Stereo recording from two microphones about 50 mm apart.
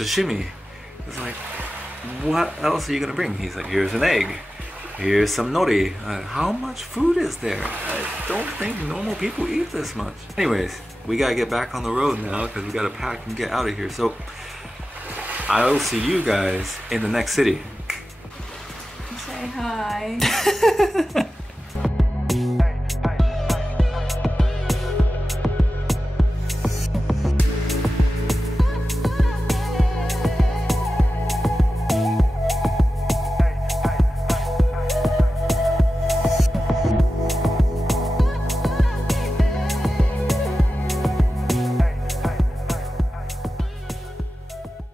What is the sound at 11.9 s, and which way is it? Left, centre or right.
Speech, centre.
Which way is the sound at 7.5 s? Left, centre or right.
Right.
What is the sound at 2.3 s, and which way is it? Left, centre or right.
Speech, centre.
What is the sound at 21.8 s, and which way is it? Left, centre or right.
Music, centre.